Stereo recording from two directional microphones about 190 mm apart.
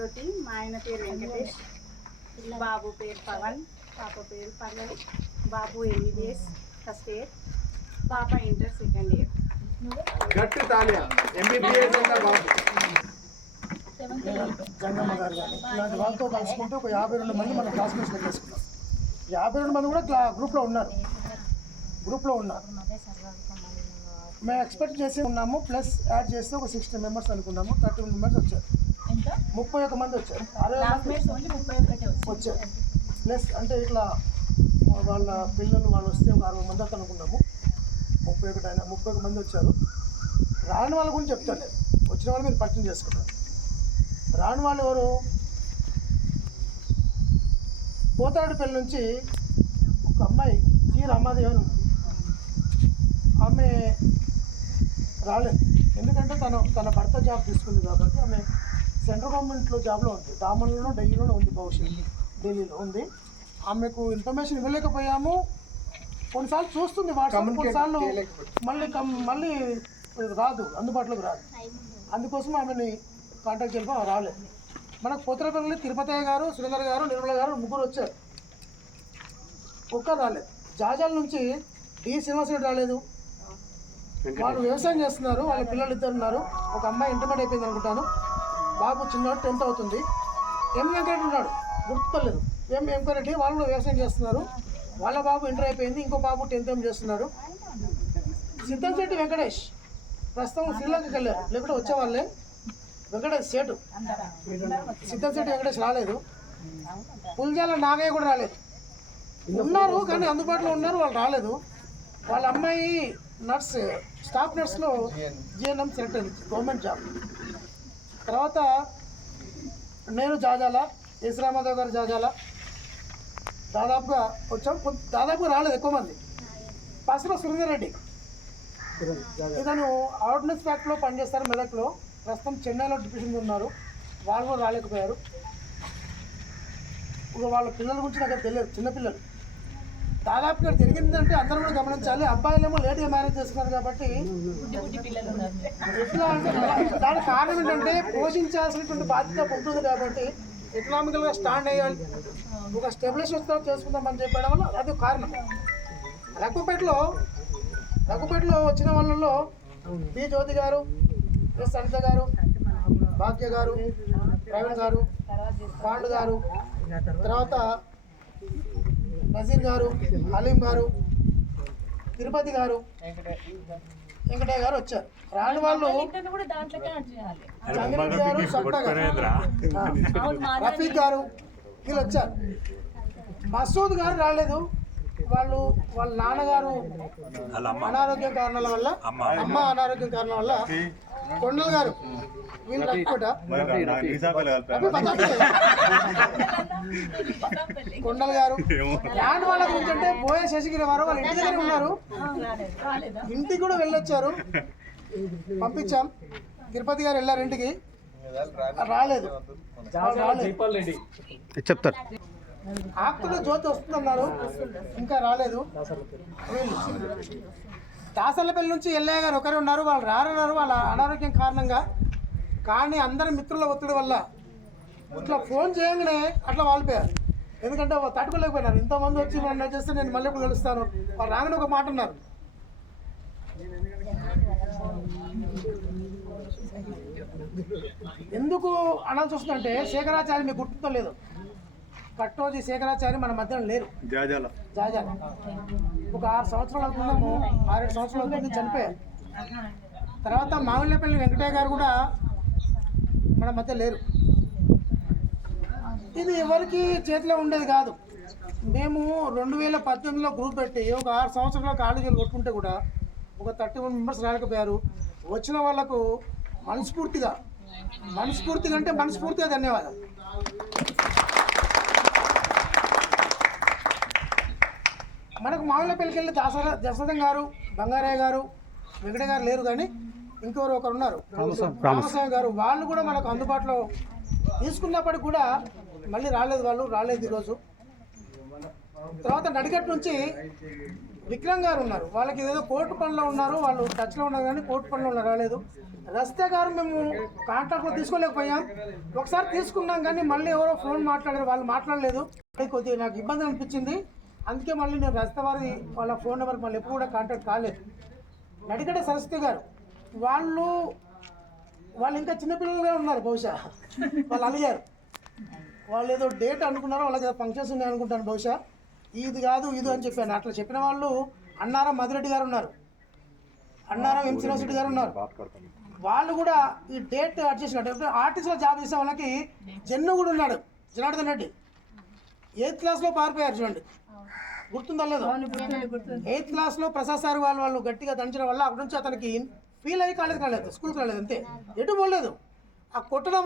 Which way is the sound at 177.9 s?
35° right (ahead or behind).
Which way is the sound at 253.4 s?
10° right (ahead or behind).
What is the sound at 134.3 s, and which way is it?
Speech, 15° right (ahead or behind).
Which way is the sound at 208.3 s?
20° right (ahead or behind).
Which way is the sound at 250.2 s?
15° right (ahead or behind).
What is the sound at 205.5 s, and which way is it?
Speech, 15° right (ahead or behind).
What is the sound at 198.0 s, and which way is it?
Speech, 5° right (ahead or behind).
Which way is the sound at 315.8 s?
10° right (ahead or behind).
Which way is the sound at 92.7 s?
5° right (ahead or behind).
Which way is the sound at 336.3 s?
15° right (ahead or behind).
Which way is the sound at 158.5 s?
10° right (ahead or behind).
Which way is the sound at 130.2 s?
10° right (ahead or behind).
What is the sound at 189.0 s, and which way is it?
A man's voice, 30° right (ahead or behind).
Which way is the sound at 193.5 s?
55° right (ahead or behind).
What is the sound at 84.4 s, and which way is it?
A man's voice, 10° right (ahead or behind).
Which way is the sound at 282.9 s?
30° right (ahead or behind).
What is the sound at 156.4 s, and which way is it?
Speech, 5° right (ahead or behind).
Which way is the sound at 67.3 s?
20° right (ahead or behind).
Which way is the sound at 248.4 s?
15° right (ahead or behind).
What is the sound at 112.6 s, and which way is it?
A woman's voice, 10° right (ahead or behind).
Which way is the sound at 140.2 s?
10° right (ahead or behind).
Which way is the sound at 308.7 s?
10° right (ahead or behind).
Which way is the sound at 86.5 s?
20° left (ahead or behind).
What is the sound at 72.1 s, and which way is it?
A man's voice, 5° right (ahead or behind).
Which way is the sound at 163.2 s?
10° right (ahead or behind).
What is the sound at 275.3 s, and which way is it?
Speech, 10° right (ahead or behind).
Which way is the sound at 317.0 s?
30° right (ahead or behind).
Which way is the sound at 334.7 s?
10° right (ahead or behind).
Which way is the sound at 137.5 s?
10° right (ahead or behind).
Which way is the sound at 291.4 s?
10° right (ahead or behind).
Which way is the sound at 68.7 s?
5° right (ahead or behind).